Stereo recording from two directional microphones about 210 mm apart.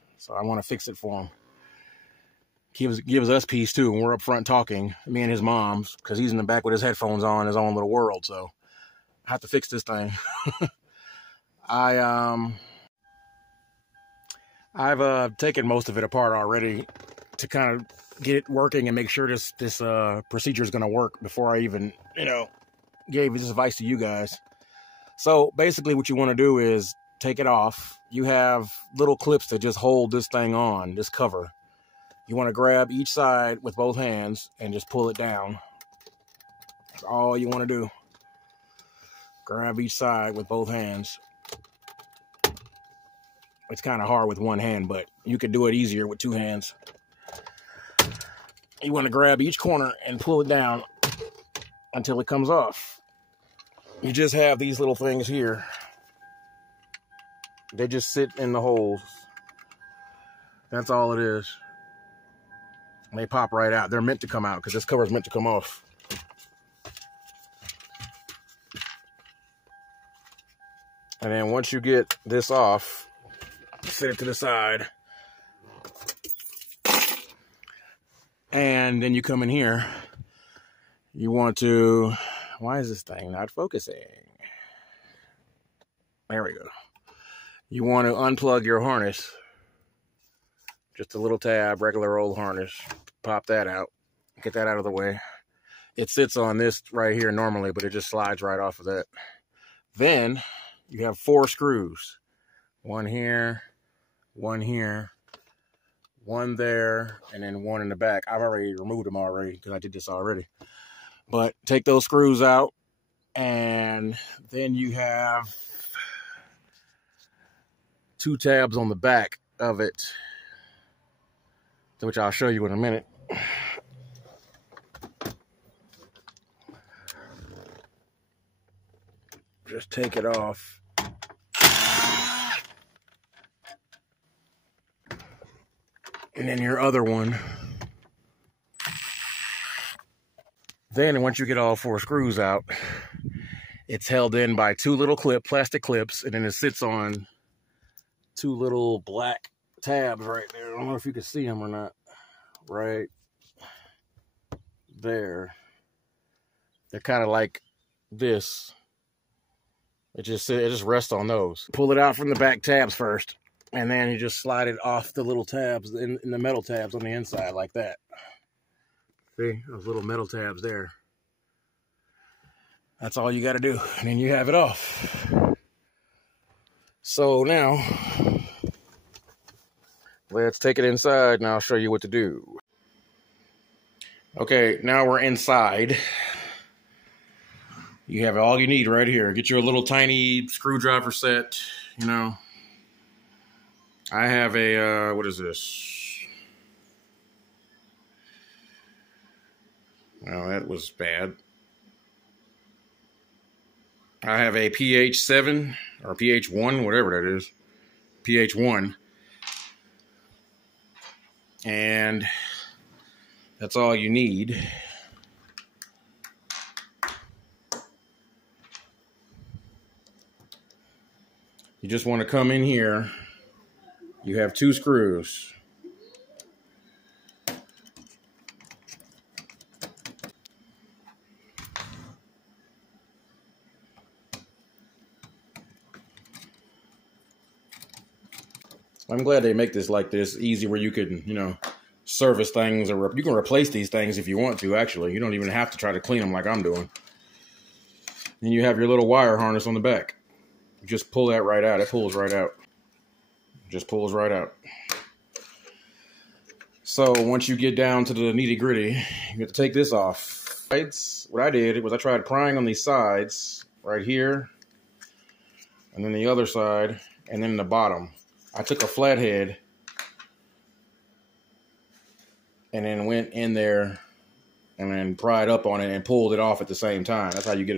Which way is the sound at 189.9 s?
25° left (ahead or behind).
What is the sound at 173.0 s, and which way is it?
Speech, 25° left (ahead or behind).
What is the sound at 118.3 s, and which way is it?
Speech, 10° right (ahead or behind).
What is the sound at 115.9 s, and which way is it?
Dog, 5° left (ahead or behind).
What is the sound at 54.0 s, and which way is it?
Speech, 45° left (ahead or behind).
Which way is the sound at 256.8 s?
5° right (ahead or behind).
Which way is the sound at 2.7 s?
35° left (ahead or behind).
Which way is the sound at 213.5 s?
Centre (ahead or behind).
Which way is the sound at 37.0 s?
30° left (ahead or behind).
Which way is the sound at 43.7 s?
30° left (ahead or behind).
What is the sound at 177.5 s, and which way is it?
Speech, 55° left (ahead or behind).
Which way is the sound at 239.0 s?
5° right (ahead or behind).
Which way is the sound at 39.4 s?
30° left (ahead or behind).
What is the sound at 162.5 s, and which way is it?
Speech, 10° left (ahead or behind).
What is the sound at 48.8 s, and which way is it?
Speech, 25° left (ahead or behind).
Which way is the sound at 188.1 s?
35° left (ahead or behind).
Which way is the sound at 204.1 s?
Centre (ahead or behind).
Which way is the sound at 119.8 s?
25° right (ahead or behind).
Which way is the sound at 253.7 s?
Centre (ahead or behind).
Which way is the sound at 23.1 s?
25° left (ahead or behind).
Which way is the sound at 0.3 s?
35° left (ahead or behind).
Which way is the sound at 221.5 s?
5° right (ahead or behind).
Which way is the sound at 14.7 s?
20° left (ahead or behind).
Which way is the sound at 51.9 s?
20° left (ahead or behind).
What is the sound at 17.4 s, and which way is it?
Speech, 55° left (ahead or behind).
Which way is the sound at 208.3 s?
5° left (ahead or behind).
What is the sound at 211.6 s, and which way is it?
Speech, 5° left (ahead or behind).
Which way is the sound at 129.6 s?
10° left (ahead or behind).